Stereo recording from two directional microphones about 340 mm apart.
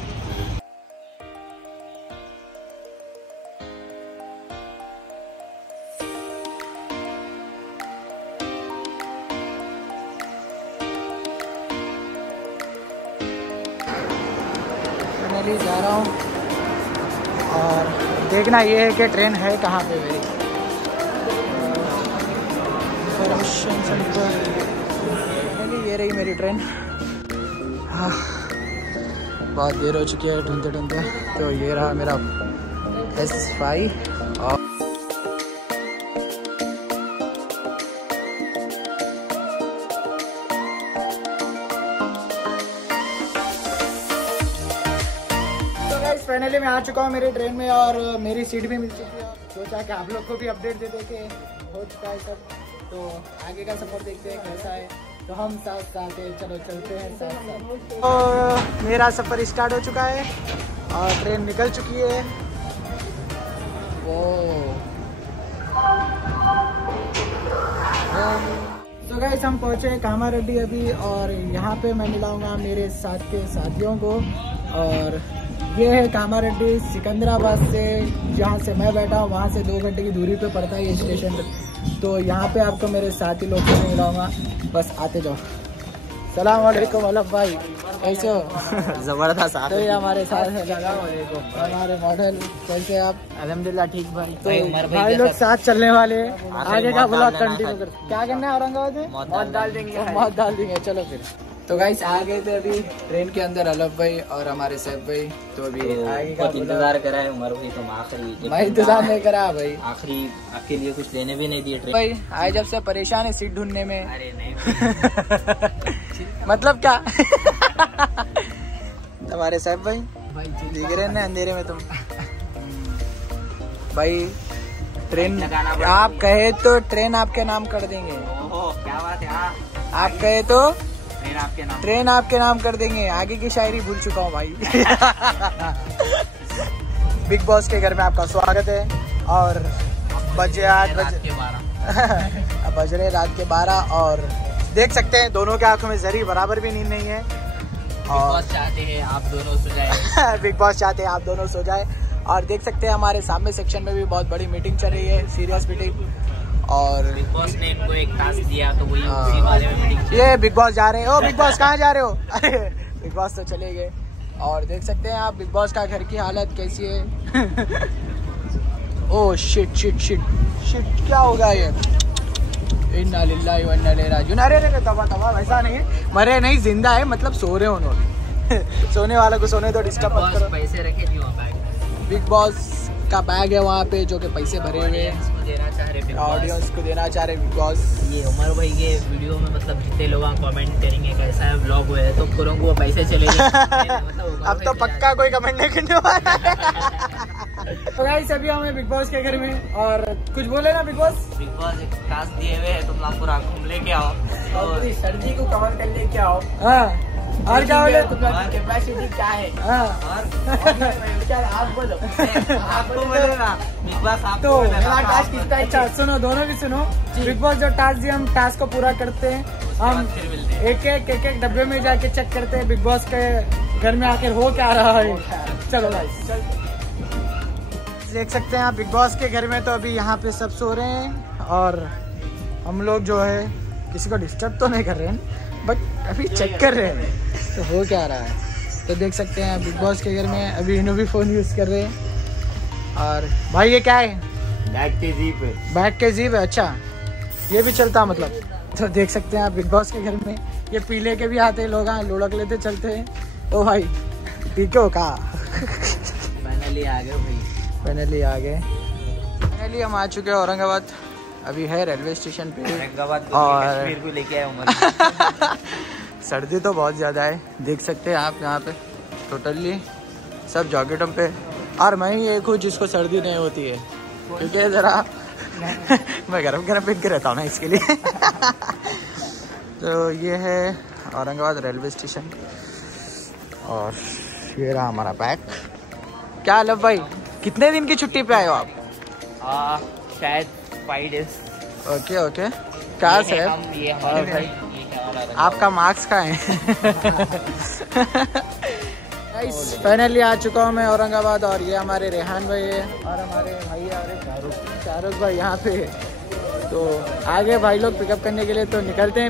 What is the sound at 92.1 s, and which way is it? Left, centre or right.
Speech, centre.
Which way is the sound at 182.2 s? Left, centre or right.
Centre.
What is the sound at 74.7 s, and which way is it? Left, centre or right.
Speech, centre.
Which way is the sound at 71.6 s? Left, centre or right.
Centre.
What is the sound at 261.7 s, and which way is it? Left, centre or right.
A man's voice, centre.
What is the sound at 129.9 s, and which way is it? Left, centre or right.
Speech, centre.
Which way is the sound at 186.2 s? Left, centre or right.
Centre.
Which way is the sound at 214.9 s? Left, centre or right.
Centre.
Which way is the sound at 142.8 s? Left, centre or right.
Centre.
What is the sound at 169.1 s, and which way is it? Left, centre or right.
Speech, centre.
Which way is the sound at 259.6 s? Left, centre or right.
Centre.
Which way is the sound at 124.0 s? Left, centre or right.
Centre.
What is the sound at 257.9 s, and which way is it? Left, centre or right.
Speech, centre.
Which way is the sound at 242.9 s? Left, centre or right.
Centre.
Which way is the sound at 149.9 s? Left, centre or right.
Centre.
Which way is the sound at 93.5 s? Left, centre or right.
Centre.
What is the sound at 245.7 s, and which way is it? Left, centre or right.
Speech, centre.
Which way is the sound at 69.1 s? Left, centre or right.
Centre.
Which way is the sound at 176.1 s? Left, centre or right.
Centre.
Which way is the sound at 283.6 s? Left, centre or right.
Centre.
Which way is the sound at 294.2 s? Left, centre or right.
Centre.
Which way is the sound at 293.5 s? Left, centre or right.
Right.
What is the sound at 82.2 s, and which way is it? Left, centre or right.
Speech, centre.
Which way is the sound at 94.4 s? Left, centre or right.
Right.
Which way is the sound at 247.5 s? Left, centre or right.
Centre.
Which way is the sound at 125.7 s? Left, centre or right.
Centre.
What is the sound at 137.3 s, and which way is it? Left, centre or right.
Speech, centre.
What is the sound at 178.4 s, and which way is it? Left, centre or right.
Speech, centre.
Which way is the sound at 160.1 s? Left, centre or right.
Centre.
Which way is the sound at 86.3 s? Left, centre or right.
Centre.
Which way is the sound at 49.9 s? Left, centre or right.
Centre.